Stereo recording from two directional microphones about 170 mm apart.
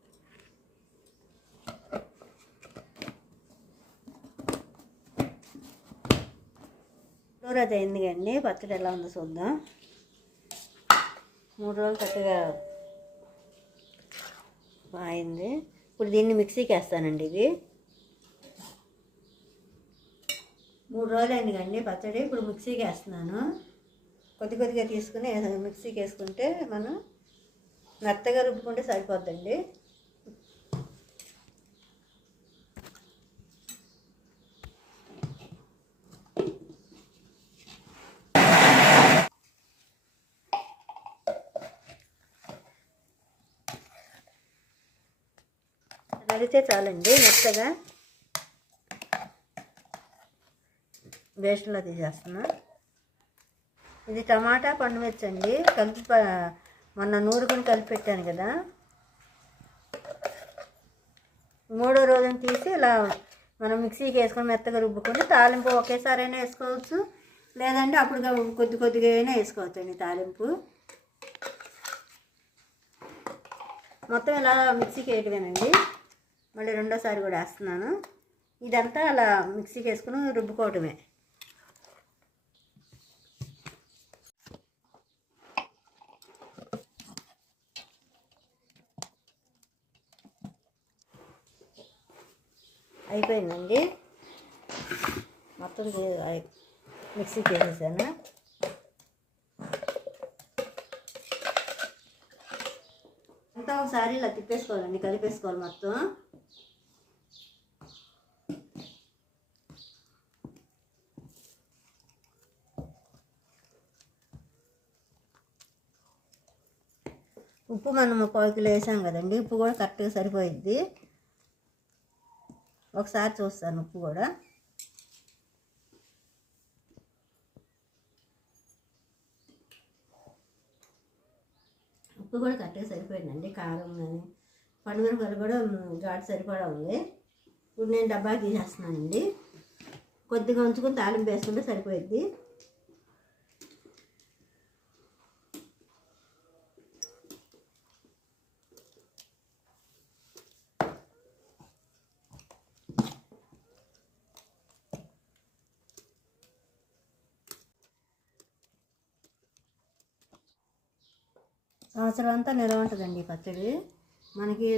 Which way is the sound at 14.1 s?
25° left (ahead or behind).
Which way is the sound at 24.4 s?
Centre (ahead or behind).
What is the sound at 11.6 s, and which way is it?
Speech, 15° right (ahead or behind).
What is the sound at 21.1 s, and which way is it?
A woman's voice, centre (ahead or behind).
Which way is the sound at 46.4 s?
10° right (ahead or behind).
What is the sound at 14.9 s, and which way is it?
Speech, 10° right (ahead or behind).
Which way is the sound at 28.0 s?
Centre (ahead or behind).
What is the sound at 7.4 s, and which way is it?
A woman's voice, centre (ahead or behind).